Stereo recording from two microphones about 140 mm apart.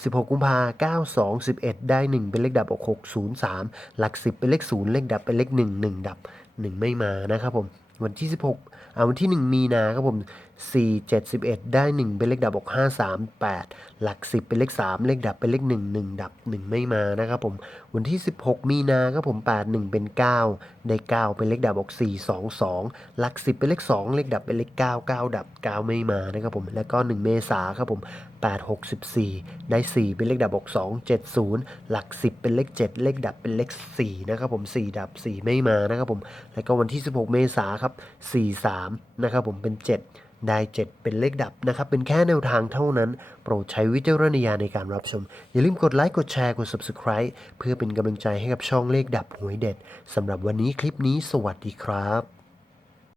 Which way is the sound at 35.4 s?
Centre (ahead or behind).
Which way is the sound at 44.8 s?
30° right (ahead or behind).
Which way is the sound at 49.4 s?
10° right (ahead or behind).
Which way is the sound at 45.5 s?
Centre (ahead or behind).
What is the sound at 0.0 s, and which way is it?
Speech, 5° right (ahead or behind).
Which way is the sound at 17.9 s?
Centre (ahead or behind).